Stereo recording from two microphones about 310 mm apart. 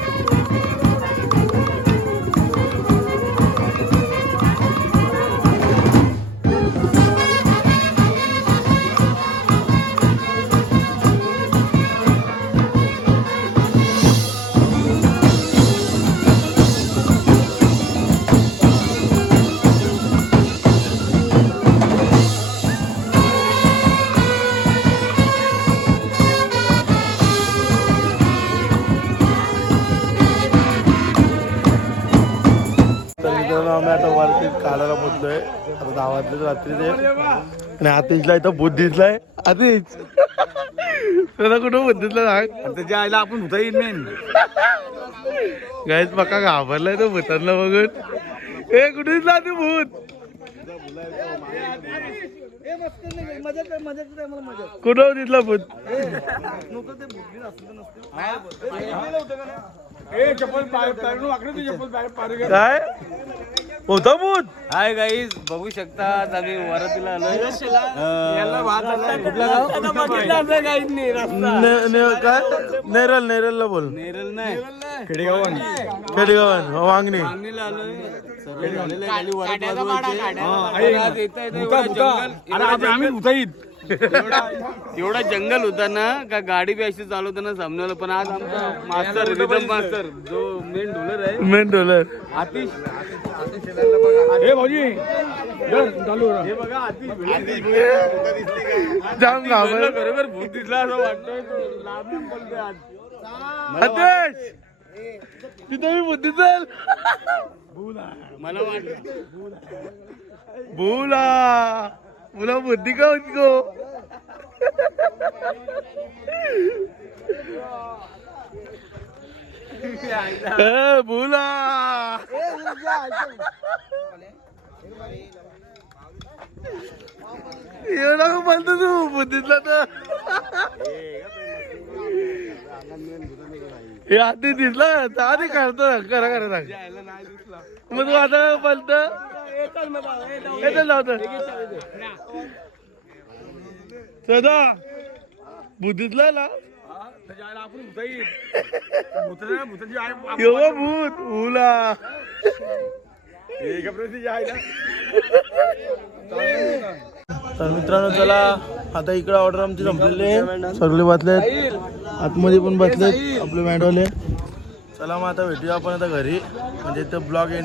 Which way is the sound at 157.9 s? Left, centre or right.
Centre.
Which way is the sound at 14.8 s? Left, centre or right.
Centre.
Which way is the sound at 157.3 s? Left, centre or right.
Right.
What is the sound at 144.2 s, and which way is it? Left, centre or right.
A man's voice, right.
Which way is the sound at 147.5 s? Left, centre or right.
Centre.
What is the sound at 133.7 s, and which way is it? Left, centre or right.
A man's voice, centre.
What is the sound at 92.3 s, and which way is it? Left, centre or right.
Speech, centre.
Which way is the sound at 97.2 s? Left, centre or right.
Right.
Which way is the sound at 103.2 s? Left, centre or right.
Centre.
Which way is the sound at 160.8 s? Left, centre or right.
Centre.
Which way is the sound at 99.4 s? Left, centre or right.
Centre.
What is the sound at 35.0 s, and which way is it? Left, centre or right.
Speech, right.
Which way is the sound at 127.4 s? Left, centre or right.
Centre.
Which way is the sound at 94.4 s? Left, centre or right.
Left.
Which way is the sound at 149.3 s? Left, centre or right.
Centre.